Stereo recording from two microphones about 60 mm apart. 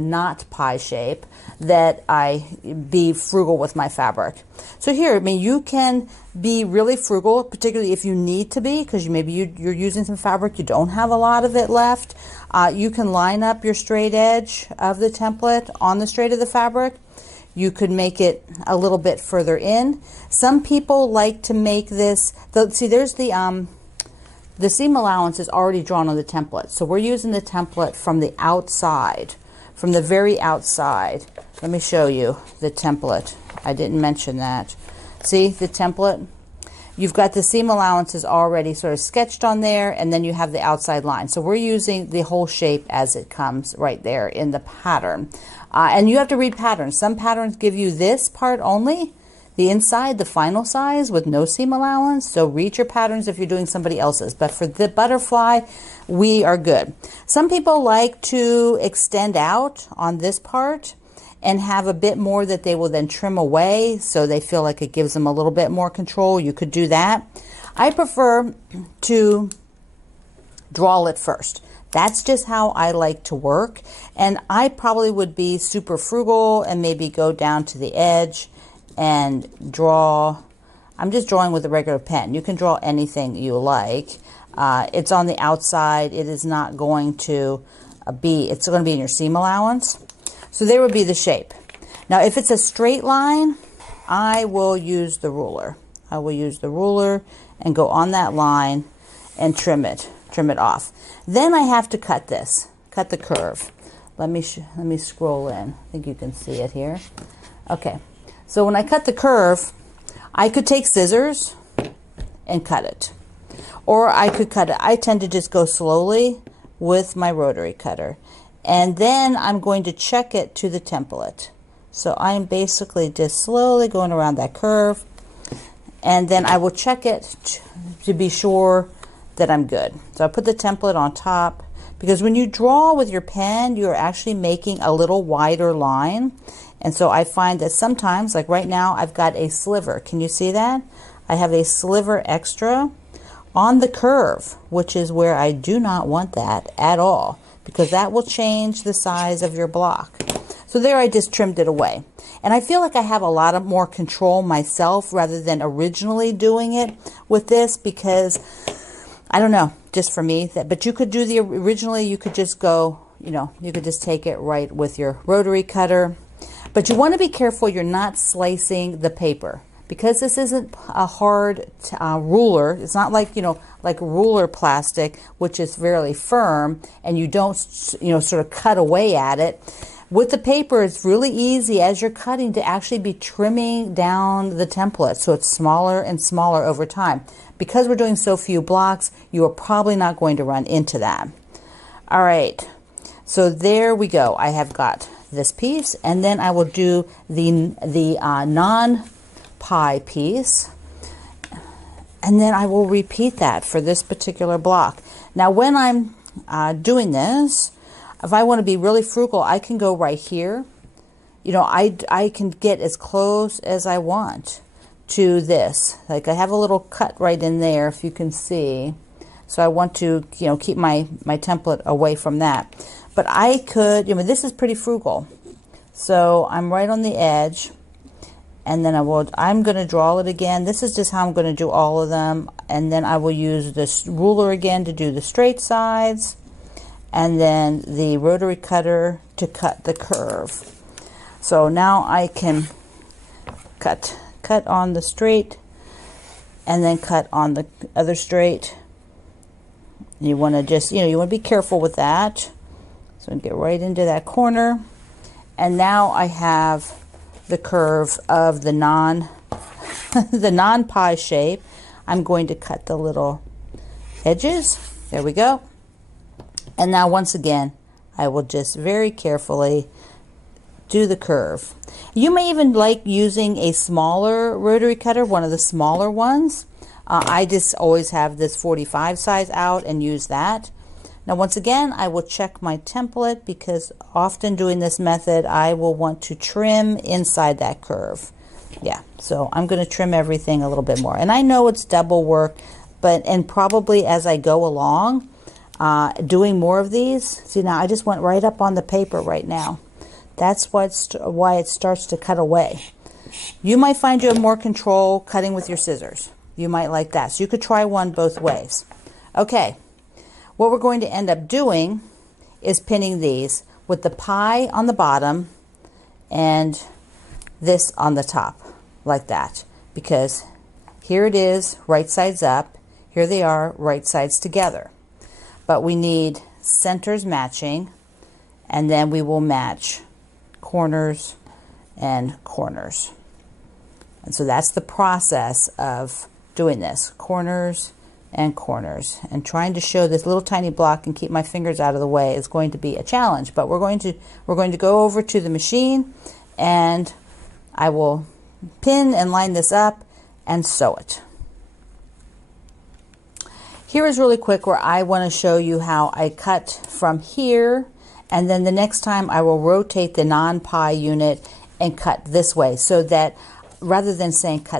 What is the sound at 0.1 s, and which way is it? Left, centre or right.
A woman's voice, left.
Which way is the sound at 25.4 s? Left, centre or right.
Left.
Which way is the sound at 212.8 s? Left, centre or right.
Left.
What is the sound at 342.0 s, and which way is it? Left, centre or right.
A woman's voice, left.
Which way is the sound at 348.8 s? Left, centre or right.
Left.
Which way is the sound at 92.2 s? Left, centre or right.
Left.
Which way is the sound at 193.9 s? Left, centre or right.
Left.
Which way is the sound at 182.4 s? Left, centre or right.
Left.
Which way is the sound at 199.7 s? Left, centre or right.
Left.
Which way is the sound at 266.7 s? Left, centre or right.
Left.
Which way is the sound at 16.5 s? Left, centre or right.
Left.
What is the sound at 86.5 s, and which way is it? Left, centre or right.
Speech, left.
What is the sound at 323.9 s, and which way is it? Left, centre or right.
Speech, left.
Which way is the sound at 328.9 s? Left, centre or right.
Left.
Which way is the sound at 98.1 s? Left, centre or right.
Left.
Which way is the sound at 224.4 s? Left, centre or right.
Left.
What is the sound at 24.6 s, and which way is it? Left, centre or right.
Speech, left.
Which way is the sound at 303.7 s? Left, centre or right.
Left.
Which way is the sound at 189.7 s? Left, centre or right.
Left.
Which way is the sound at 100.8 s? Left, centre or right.
Left.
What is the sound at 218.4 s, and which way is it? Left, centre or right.
A woman's voice, left.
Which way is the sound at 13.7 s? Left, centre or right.
Left.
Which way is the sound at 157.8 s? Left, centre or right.
Left.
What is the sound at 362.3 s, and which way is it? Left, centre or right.
A woman's voice, left.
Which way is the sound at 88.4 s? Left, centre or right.
Left.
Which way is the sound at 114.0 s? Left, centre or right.
Left.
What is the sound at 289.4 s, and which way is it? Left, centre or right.
Speech, left.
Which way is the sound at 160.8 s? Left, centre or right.
Left.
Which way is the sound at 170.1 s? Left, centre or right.
Left.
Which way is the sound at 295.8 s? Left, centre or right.
Left.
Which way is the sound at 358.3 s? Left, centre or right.
Left.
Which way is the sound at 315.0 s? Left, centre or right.
Left.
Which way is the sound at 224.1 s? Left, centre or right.
Left.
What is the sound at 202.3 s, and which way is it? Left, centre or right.
A woman's voice, left.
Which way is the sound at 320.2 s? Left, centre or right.
Left.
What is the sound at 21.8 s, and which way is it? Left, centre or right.
A woman's voice, left.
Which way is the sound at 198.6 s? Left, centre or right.
Left.